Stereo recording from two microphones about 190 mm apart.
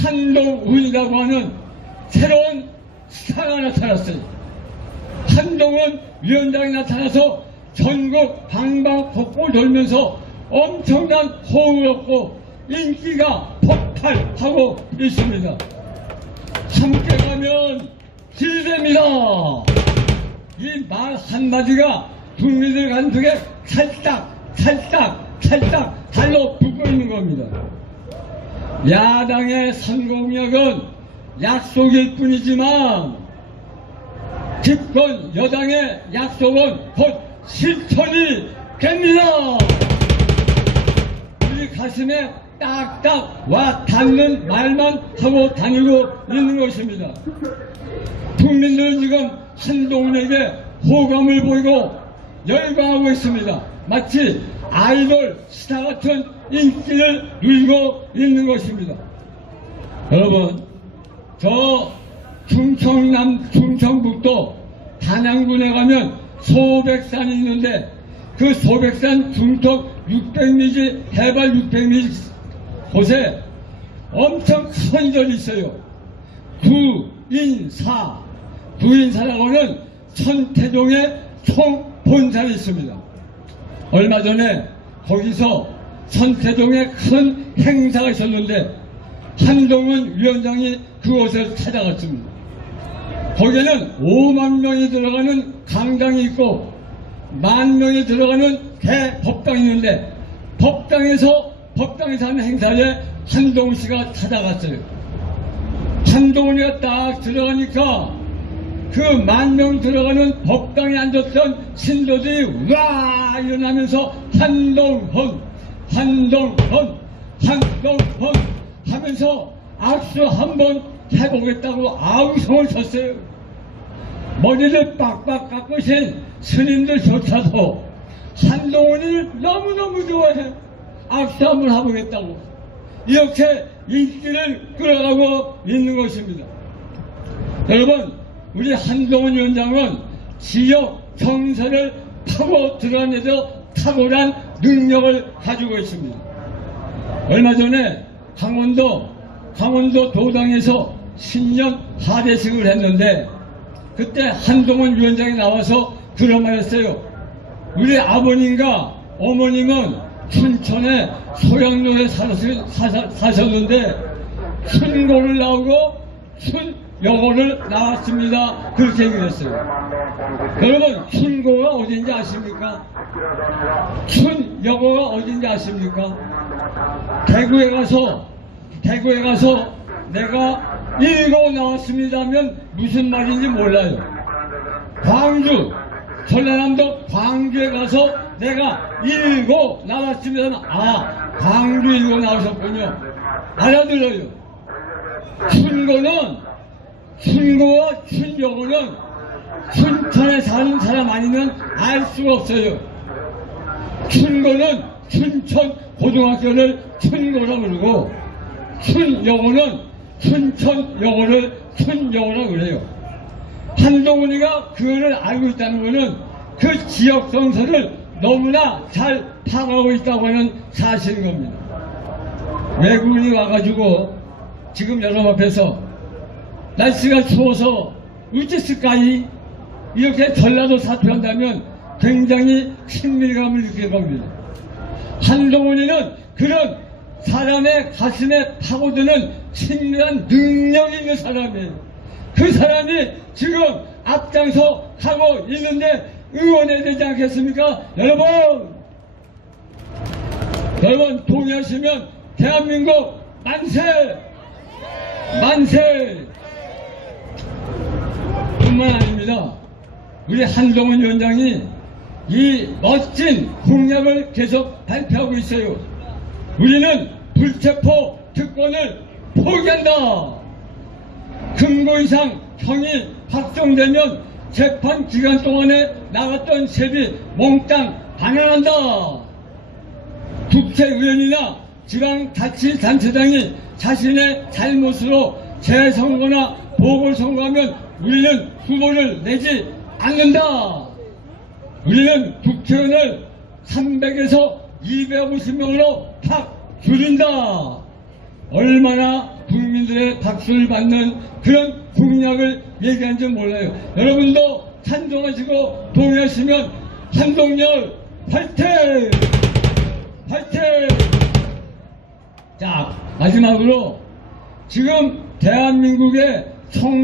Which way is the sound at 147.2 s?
55° right (ahead or behind).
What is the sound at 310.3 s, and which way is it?
A man's voice, 55° right (ahead or behind).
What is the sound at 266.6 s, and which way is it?
A man's voice, 50° right (ahead or behind).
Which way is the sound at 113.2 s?
55° right (ahead or behind).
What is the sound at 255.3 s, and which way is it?
A man's voice, 55° right (ahead or behind).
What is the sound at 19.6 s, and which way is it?
Music, 35° right (ahead or behind).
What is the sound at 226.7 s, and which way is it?
A man's voice, 55° right (ahead or behind).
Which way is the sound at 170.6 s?
50° right (ahead or behind).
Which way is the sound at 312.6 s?
55° right (ahead or behind).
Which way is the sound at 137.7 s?
55° right (ahead or behind).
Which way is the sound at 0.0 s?
55° right (ahead or behind).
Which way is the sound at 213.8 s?
55° right (ahead or behind).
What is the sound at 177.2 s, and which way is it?
Speech, 50° right (ahead or behind).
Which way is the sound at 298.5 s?
50° right (ahead or behind).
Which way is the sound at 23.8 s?
55° right (ahead or behind).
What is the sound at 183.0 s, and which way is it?
Speech, 55° right (ahead or behind).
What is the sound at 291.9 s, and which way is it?
A man's voice, 50° right (ahead or behind).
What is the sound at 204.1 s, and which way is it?
A man's voice, 55° right (ahead or behind).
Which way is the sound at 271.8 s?
50° right (ahead or behind).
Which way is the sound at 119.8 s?
55° right (ahead or behind).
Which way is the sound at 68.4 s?
55° right (ahead or behind).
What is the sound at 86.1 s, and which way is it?
A man's voice, 60° right (ahead or behind).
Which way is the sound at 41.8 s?
55° right (ahead or behind).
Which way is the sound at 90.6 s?
55° right (ahead or behind).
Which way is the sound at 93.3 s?
55° right (ahead or behind).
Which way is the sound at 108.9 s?
50° right (ahead or behind).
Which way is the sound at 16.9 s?
35° right (ahead or behind).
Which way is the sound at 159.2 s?
50° right (ahead or behind).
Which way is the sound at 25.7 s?
50° right (ahead or behind).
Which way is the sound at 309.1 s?
35° right (ahead or behind).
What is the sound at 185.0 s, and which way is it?
Speech, 55° right (ahead or behind).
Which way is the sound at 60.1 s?
50° right (ahead or behind).